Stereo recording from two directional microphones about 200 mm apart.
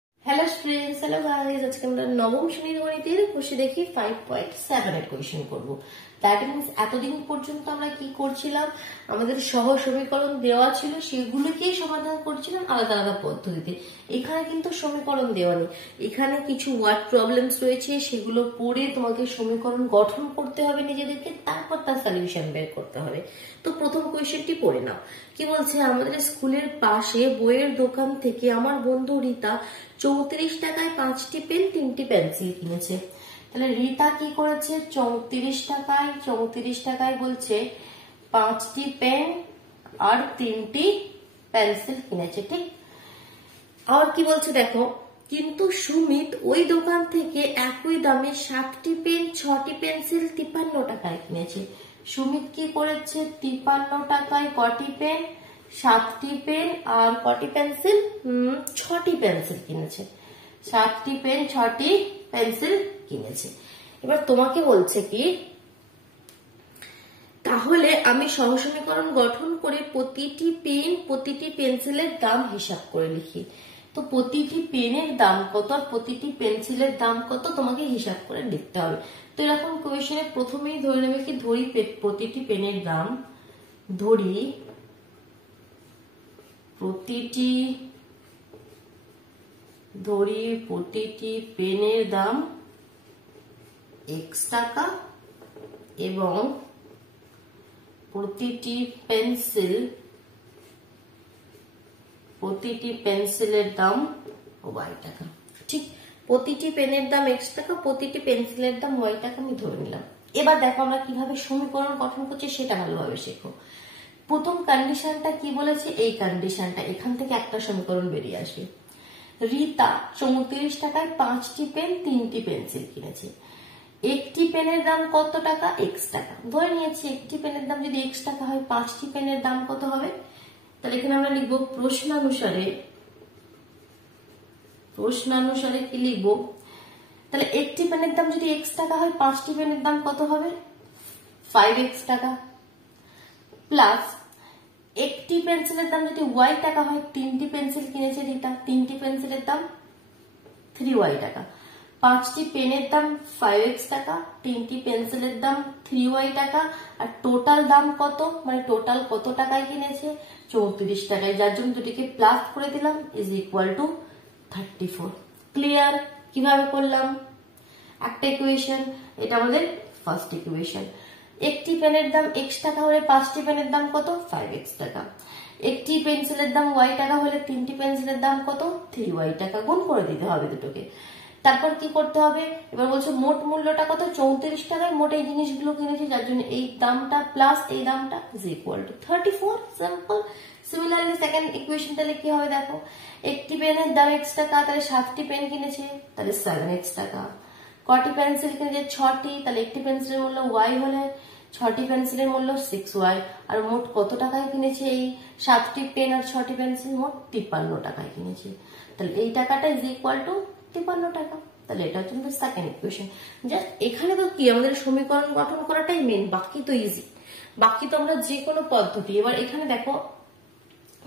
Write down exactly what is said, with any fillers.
Hello students, hello guys, आज के আমরা নবম শ্রেণীর গণিতের কোষে দেখি ফাইভ পয়েন্ট সেভেন এর কোশ্চেন করব। দ্যাট মিন্স এতদিন পর্যন্ত আমরা কি করছিলাম, আমাদের সহজ সমীকরণ দেওয়া ছিল, সেগুলোকেই সমাধান করছিলাম আলাদা আলাদা পদ্ধতিতে। এখানে কিন্তু সমীকরণ দেওয়া নেই, এখানে কিছু ওয়ার্ড প্রবলেমস রয়েছে, সেগুলো পড়ে তোমাকে সমীকরণ গঠন করতে হবে নিজেদেরকে, তারপর তার সলিউশন বের করতে হবে। তো প্রথম কোশ্চেনটি পড়ে নাও। কি বলছে, আমাদের স্কুলের পাশে বইয়ের দোকান থেকে আমার বন্ধু রীতা চৌত্রিশ টাকায় পাঁচটি পেন তিনটি পেন্সিল কিনেছে। তাহলে রীতা কি করেছে, চৌত্রিশ টাকায় চৌত্রিশ টাকায় বলছে পাঁচটি পেন আর তিনটি পেন্সিল কিনেছে, ঠিক। আর কি বলছে দেখো, কিন্তু সুমিত ওই দোকান থেকে একই দামে সাতটি পেন ছটি পেন্সিল তিপ্পান্ন টাকায় কিনেছে। সুমিত কি করেছে, তিপ্পান্ন টাকায় কটি পেন, সাতটি পেন আর কটি পেন্সিল, হম ছটি পেন্সিল কিনেছে। সাতটি পেন ছটি পেন্সিল কিনেছে। এবার তোমাকে বলছে কি, তাহলে আমি সহসমীকরণ গঠন করে প্রতিটি পেন প্রতিটি পেন্সিলের দাম হিসাব করে লিখি। তো প্রতিটি পেনের দাম কত আর প্রতিটি পেন্সিলের দাম কত তোমাকে হিসাব করে লিখতে হবে। তো এরকম কোয়েশ্চেনে প্রথমেই ধরে নেবে কি, ধরি প্রতিটি পেনের দাম, ধরি প্রতিটি ধরি প্রতিটি পেনের দাম এক্স টাকা এবং প্রতিটি পেন্সিল প্রতিটি পেন্সিলের দাম ওয়াই টাকা, ঠিক। প্রতিটি পেনের দাম এক্স টাকা, প্রতিটি পেন্সিলের দাম ওয়াই টাকা আমি ধরে নিলাম। এবার দেখো আমরা কিভাবে সমীকরণ গঠন করছি সেটা ভালোভাবে শেখো। প্রথম কন্ডিশনটা কি বলেছে, এই কন্ডিশনটা, এখান থেকে একটা সমীকরণ বেরিয়ে আসবে। রীতা চৌত্রিশ টাকায় পাঁচটি পেন তিনটি পেন্সিল কিনেছে। একটি পেনের দাম কত টাকা, এক্স টাকা ধরে নিয়েছি। একটি পেনের দাম যদি এক্স টাকা হয়, পাঁচটি পেনের দাম কত হবে? তাহলে এখানে আমরা লিখবো প্রশ্নানুসারে প্রশ্নানুসারে কি লিখবো, তাহলে একটি পেনের দাম যদি এক্স টাকা হয়, পাঁচটি পেনের দাম কত হবে, ফাইভ এক্স টাকা, প্লাস একটি পেন্সিলের দাম যদি ওয়াই টাকা হয়, তিনটি পেন্সিল কিনেছে রীতা, তিনটি পেন্সিলের দাম থ্রি ওয়াই টাকা, পাঁচটি পেনের দাম ফাইভ এক্স টাকা, তিনটি পেন্সিলের দাম থ্রি ওয়াই টাকা, আর টোটাল দাম কত, মানে টোটাল কত টাকায় কিনেছে, চৌত্রিশ টাকায়, যার জন্য দুটিকে প্লাস করে দিলাম, is equal to thirty four. Clear? কিভাবে করলাম, একটা ইকুয়েশন, এটা আমাদের ফার্স্ট ইকুয়েশন। একটি পেনের দাম এক্স টাকা হলে পাঁচটি পেনের দাম কত, ফাইভ এক্স টাকা। একটি পেন্সিলের দাম ওয়াই টাকা হলে তিনটি পেন্সিলের দাম কত, থ্রি ওয়াই টাকা। গুণ করে দিতে হবে দুটোকে। তারপর কি করতে হবে, এবার বলছে মোট মূল্যটা কত, চৌত্রিশ টাকায় মোট এই জিনিসগুলো কিনেছি, যার জন্য এই দামটা প্লাস এই দামটা is equal to thirty four. Simple. Similarly second equation তাহলে কি হবে দেখো, একটি পেনের দাম এক্স টাকা, তাহলে সাতটি পেন কিনেছে, তাহলে সেভেন এক্স টাকা। কটি পেন্সিল কিনেছে, ছটি, তাহলে একটি পেন্সিলের মূল্য ওয়াই হলে ছটি পেন্সিলের মূল্য সিক্স ওয়াই। আর মোট কত টাকায় কিনেছে, এই সাতটি পেন আর ছটি পেন্সিল মোট তিপ্পান্ন টাকায় কিনেছে, তাহলে এই টাকাটা ইজ ইকুয়াল টু তিপ্পান্ন টাকা। তাহলে এটা হচ্ছে আমাদের সেকেন্ড ইকুয়েশন। জাস্ট এখানে তো কি, আমাদের সমীকরণ গঠন করাটাই মেন, বাকি তো ইজি, বাকি তো আমরা যে কোনো পদ্ধতি। এবার এখানে দেখো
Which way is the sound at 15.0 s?
35° right (ahead or behind).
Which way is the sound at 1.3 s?
40° right (ahead or behind).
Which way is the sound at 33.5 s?
15° right (ahead or behind).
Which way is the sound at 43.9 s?
35° right (ahead or behind).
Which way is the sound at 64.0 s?
35° right (ahead or behind).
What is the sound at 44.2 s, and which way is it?
Speech, 45° right (ahead or behind).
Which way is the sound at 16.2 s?
45° right (ahead or behind).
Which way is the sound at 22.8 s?
35° right (ahead or behind).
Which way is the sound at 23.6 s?
45° right (ahead or behind).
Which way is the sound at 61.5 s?
10° right (ahead or behind).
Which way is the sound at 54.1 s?
15° right (ahead or behind).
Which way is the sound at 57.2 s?
35° right (ahead or behind).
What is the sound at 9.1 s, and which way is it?
A woman's voice, 40° right (ahead or behind).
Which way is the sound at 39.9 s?
15° right (ahead or behind).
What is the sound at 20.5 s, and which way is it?
A woman's voice, 35° right (ahead or behind).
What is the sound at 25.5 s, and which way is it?
A woman's voice, 50° right (ahead or behind).